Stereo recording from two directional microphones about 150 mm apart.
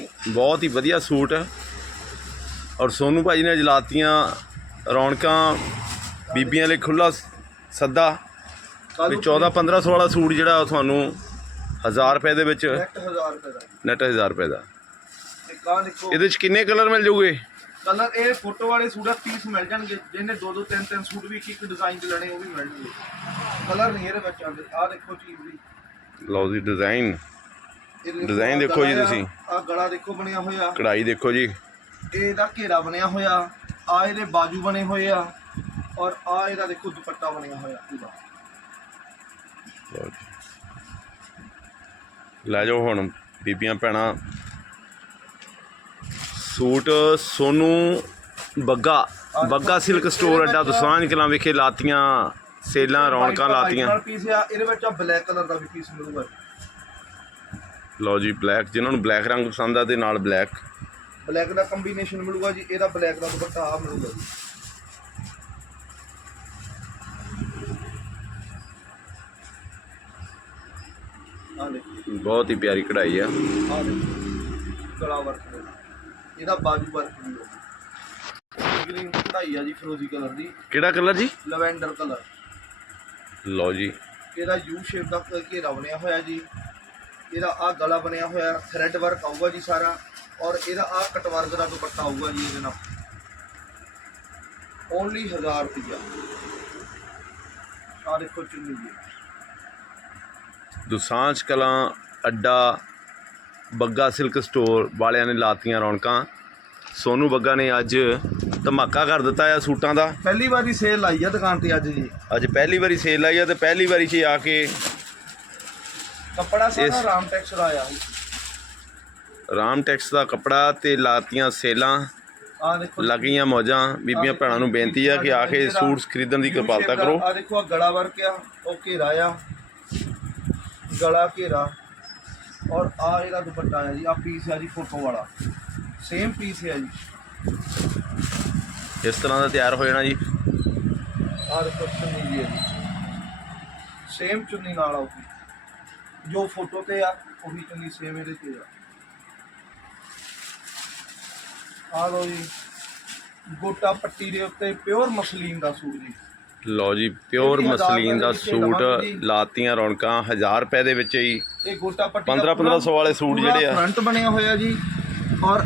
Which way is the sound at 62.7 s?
50° right (ahead or behind).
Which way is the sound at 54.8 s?
40° right (ahead or behind).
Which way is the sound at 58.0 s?
5° right (ahead or behind).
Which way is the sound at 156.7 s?
5° right (ahead or behind).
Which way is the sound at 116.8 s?
Centre (ahead or behind).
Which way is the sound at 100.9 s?
Centre (ahead or behind).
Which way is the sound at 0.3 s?
Centre (ahead or behind).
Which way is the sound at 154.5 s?
25° right (ahead or behind).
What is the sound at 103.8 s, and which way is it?
A man's voice, centre (ahead or behind).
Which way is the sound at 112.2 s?
5° right (ahead or behind).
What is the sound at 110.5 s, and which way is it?
A man's voice, 5° left (ahead or behind).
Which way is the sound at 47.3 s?
Centre (ahead or behind).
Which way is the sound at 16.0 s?
Centre (ahead or behind).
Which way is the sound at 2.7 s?
Centre (ahead or behind).